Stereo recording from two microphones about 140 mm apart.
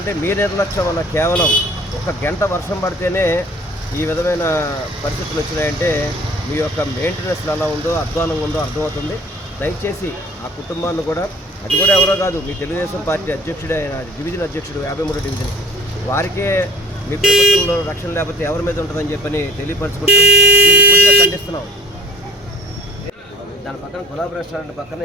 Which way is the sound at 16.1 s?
20° left (ahead or behind).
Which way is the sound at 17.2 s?
5° right (ahead or behind).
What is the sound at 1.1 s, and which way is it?
Speech, 15° left (ahead or behind).